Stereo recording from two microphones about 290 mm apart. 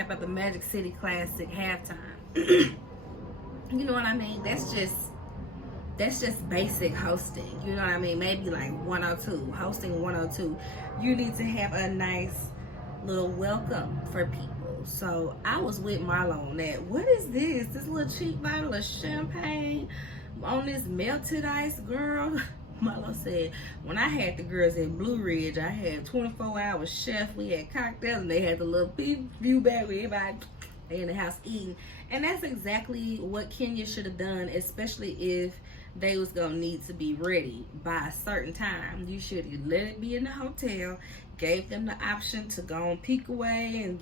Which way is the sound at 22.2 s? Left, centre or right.
Centre.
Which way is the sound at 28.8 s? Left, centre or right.
Centre.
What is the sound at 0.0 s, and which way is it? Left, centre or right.
A woman's voice, centre.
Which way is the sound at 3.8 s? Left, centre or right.
Centre.